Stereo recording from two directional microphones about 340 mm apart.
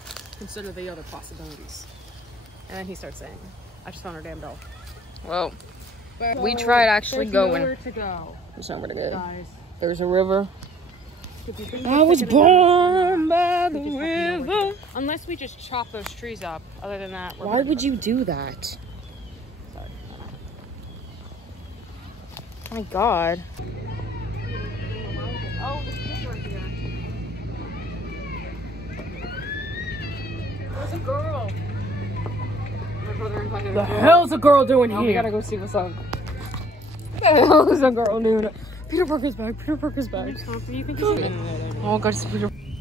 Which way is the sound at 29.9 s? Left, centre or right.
Left.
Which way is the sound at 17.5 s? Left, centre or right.
Centre.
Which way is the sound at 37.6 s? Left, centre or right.
Centre.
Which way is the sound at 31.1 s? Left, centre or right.
Centre.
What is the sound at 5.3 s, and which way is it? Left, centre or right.
Speech, centre.